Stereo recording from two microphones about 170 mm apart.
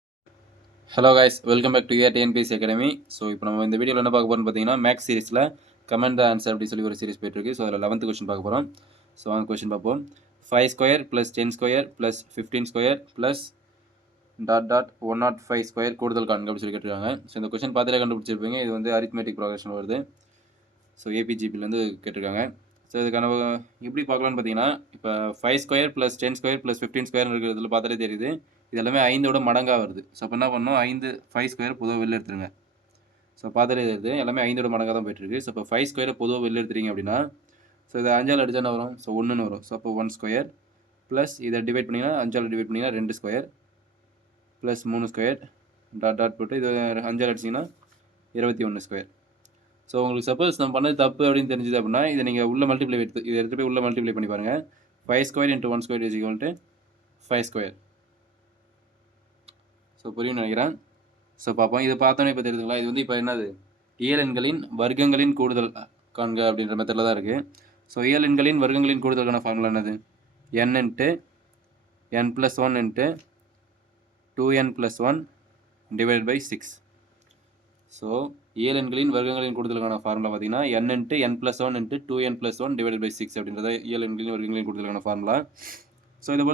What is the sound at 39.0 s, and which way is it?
Speech, 50° right (ahead or behind).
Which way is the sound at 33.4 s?
55° right (ahead or behind).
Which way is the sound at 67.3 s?
55° right (ahead or behind).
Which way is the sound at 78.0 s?
40° right (ahead or behind).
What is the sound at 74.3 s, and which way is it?
Speech, 55° right (ahead or behind).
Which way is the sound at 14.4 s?
20° right (ahead or behind).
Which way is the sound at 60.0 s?
30° right (ahead or behind).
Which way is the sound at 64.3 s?
30° right (ahead or behind).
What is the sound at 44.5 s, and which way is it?
Speech, 50° right (ahead or behind).